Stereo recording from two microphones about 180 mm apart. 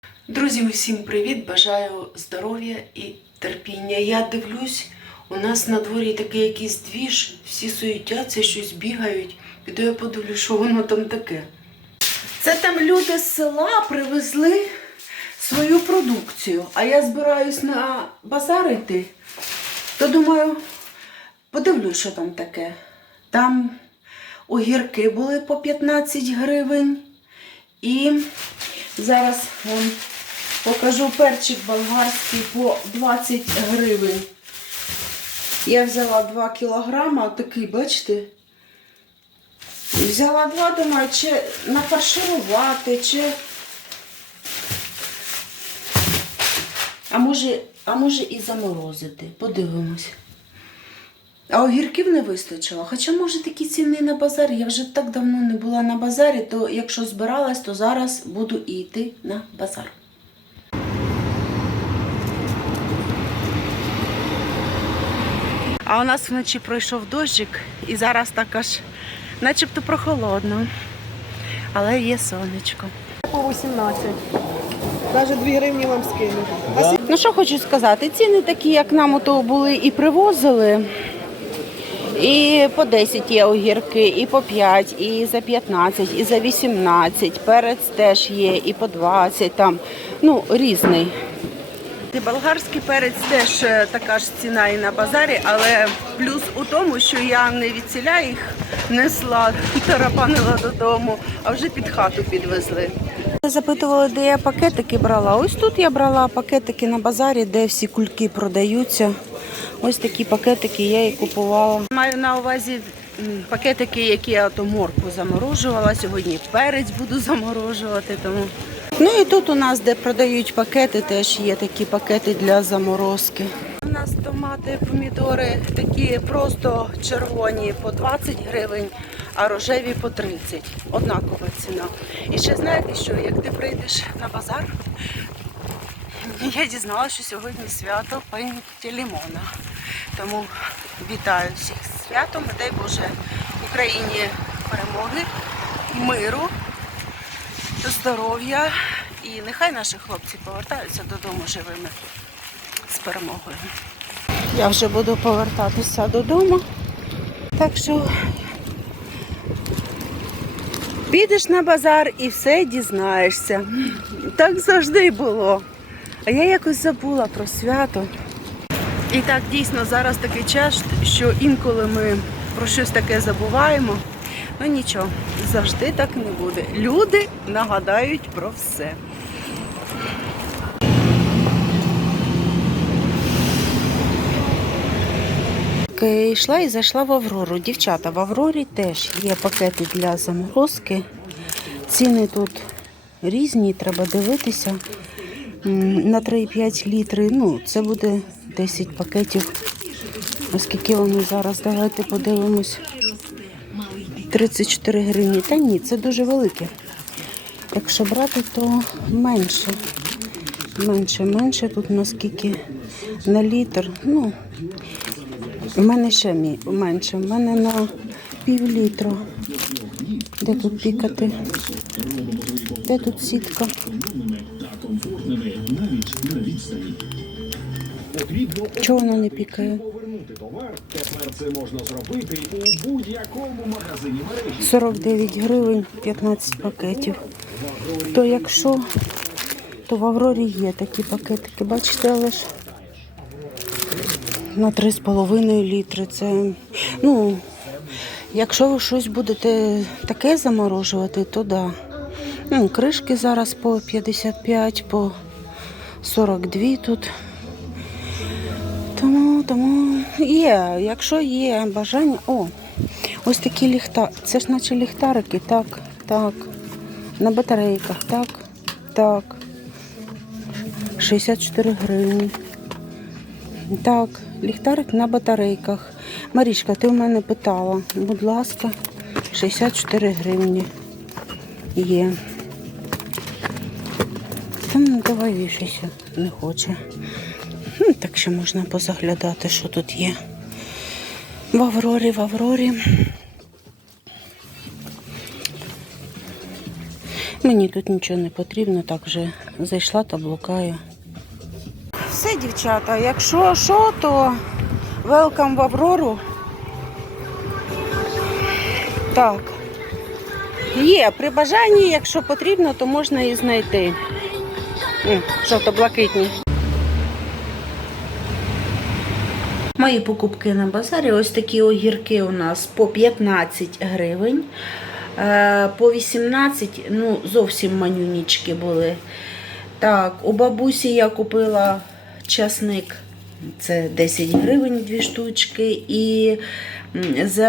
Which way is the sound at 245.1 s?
5° right (ahead or behind).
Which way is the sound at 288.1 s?
10° right (ahead or behind).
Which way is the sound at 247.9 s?
Centre (ahead or behind).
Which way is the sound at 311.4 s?
15° right (ahead or behind).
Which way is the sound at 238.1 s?
10° left (ahead or behind).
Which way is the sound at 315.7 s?
10° right (ahead or behind).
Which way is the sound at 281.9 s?
10° left (ahead or behind).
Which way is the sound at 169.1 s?
Centre (ahead or behind).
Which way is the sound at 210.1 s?
Centre (ahead or behind).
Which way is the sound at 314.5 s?
90° right.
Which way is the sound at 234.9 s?
20° left (ahead or behind).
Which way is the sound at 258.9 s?
10° right (ahead or behind).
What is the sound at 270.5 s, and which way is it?
Speech, 5° left (ahead or behind).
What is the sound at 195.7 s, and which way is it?
Speech, centre (ahead or behind).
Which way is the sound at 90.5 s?
10° right (ahead or behind).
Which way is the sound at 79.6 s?
10° right (ahead or behind).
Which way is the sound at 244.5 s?
5° left (ahead or behind).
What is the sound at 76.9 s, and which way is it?
Speech, 5° right (ahead or behind).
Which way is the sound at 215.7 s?
10° left (ahead or behind).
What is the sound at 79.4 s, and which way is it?
Speech, 15° left (ahead or behind).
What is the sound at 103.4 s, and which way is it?
Speech, 10° right (ahead or behind).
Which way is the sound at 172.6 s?
Centre (ahead or behind).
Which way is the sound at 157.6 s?
15° right (ahead or behind).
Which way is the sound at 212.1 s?
5° left (ahead or behind).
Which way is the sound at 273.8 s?
5° left (ahead or behind).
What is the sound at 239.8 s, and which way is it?
Speech, 10° left (ahead or behind).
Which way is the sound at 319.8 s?
5° right (ahead or behind).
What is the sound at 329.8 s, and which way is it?
Speech, centre (ahead or behind).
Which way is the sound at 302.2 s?
Centre (ahead or behind).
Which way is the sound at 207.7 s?
20° left (ahead or behind).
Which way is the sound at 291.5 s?
10° right (ahead or behind).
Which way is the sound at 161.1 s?
15° right (ahead or behind).